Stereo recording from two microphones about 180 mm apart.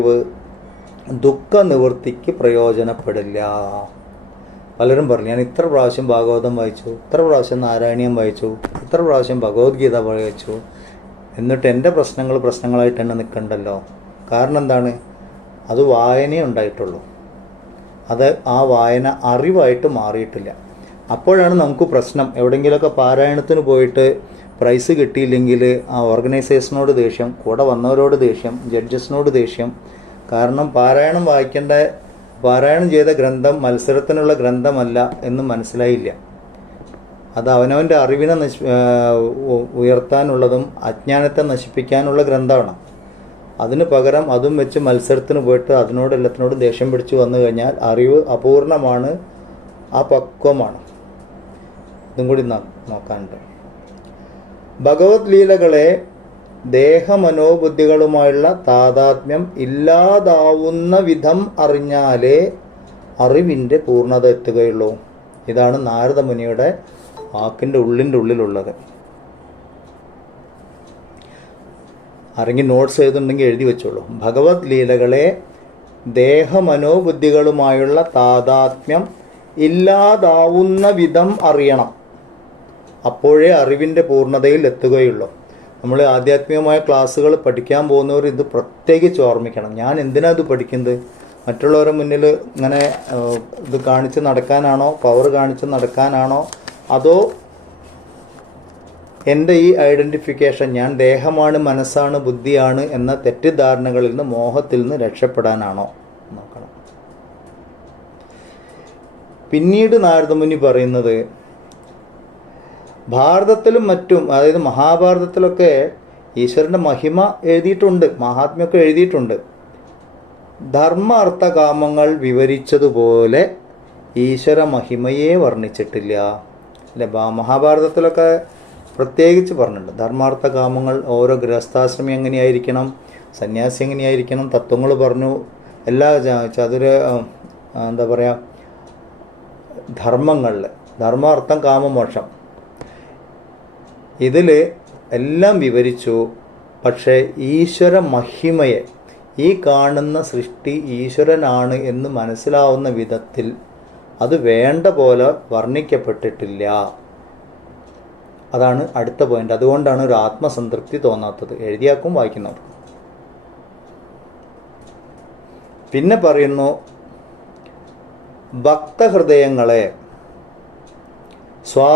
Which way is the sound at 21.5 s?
40° left (ahead or behind).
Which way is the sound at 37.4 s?
40° left (ahead or behind).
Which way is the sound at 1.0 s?
40° left (ahead or behind).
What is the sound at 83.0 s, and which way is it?
Speech, 45° left (ahead or behind).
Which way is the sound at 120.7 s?
40° left (ahead or behind).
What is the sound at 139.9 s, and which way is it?
Speech, 40° left (ahead or behind).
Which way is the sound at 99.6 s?
45° left (ahead or behind).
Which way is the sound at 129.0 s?
40° left (ahead or behind).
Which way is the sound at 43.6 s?
40° left (ahead or behind).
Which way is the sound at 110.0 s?
40° left (ahead or behind).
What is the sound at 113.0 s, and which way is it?
Speech, 45° left (ahead or behind).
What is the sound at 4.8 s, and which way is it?
Speech, 40° left (ahead or behind).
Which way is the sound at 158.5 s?
35° left (ahead or behind).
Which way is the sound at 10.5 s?
30° left (ahead or behind).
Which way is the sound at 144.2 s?
40° left (ahead or behind).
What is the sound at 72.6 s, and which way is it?
Speech, 45° left (ahead or behind).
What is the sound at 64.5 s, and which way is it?
Speech, 45° left (ahead or behind).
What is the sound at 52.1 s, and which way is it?
Speech, 45° left (ahead or behind).